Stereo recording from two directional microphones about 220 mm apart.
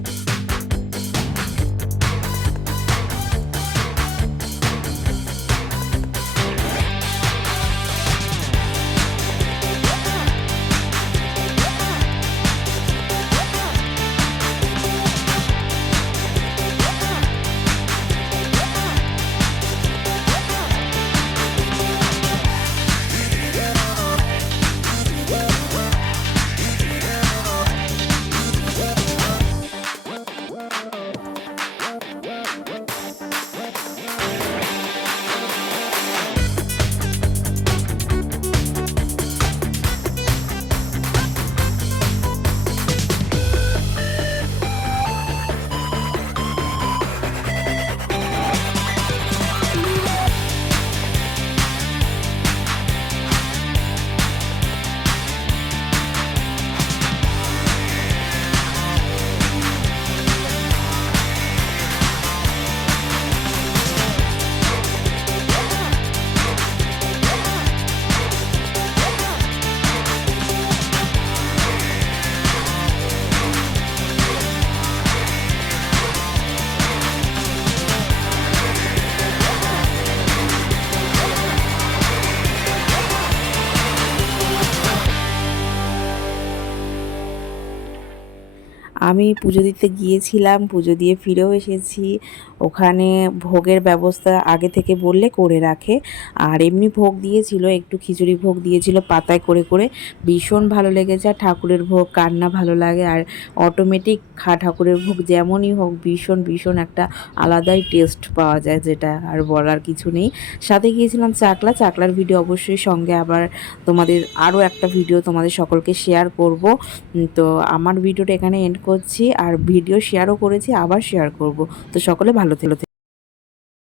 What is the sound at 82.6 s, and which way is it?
Music, centre (ahead or behind).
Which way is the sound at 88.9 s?
50° left (ahead or behind).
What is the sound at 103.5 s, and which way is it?
Speech, 45° left (ahead or behind).